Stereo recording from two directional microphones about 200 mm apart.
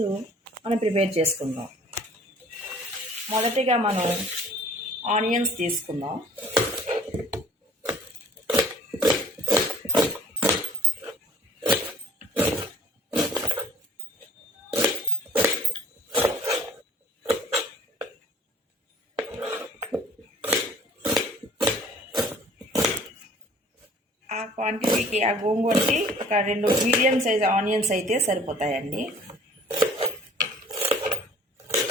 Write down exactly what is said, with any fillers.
మనం ప్రిపేర్ చేసుకుందాం. మొదటిగా మనం ఆనియన్స్ తీసుకుందాం. ఆ క్వాంటిటీకి ఆ గోంగూరకి ఒక రెండు మీడియం సైజ్ ఆనియన్స్ అయితే సరిపోతాయండి.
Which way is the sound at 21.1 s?
Centre (ahead or behind).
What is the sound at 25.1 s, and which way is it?
Speech, 35° right (ahead or behind).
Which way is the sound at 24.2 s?
35° right (ahead or behind).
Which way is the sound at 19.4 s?
5° right (ahead or behind).